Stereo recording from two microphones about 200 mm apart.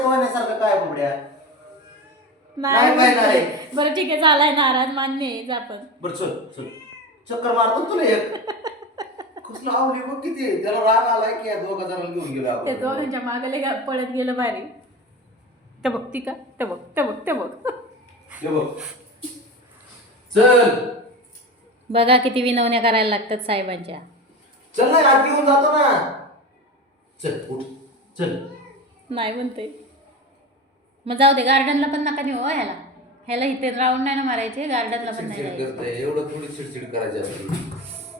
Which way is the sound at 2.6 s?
15° right (ahead or behind).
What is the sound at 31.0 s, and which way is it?
A woman's voice, 30° right (ahead or behind).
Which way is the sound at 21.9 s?
30° right (ahead or behind).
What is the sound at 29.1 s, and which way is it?
A woman's voice, 30° right (ahead or behind).